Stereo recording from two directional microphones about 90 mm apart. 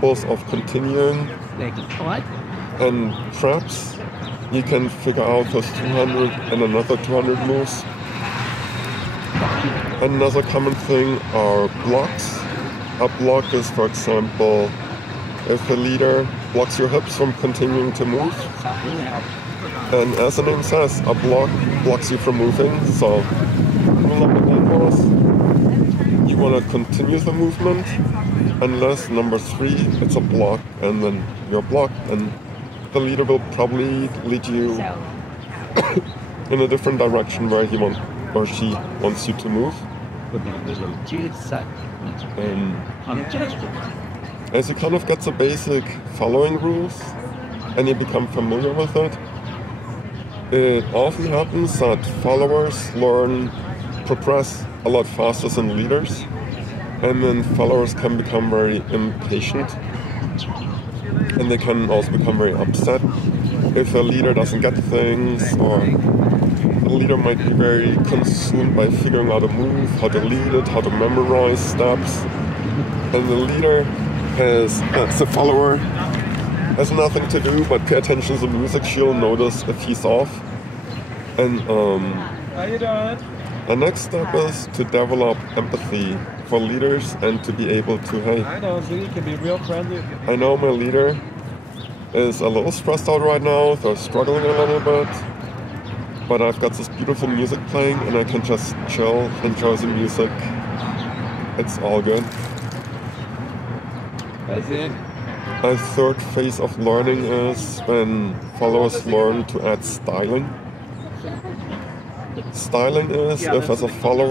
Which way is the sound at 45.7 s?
60° left (ahead or behind).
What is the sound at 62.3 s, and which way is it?
Speech, 65° left (ahead or behind).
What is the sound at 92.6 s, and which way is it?
Speech, 50° left (ahead or behind).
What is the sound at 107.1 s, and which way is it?
Speech, 75° left (ahead or behind).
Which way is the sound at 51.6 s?
50° left (ahead or behind).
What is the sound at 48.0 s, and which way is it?
Speech, 55° left (ahead or behind).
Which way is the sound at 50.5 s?
70° left (ahead or behind).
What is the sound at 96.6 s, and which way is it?
Speech, 50° left (ahead or behind).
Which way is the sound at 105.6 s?
50° left (ahead or behind).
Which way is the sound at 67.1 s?
60° left (ahead or behind).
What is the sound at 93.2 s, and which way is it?
Speech, 75° left (ahead or behind).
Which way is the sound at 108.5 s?
55° left (ahead or behind).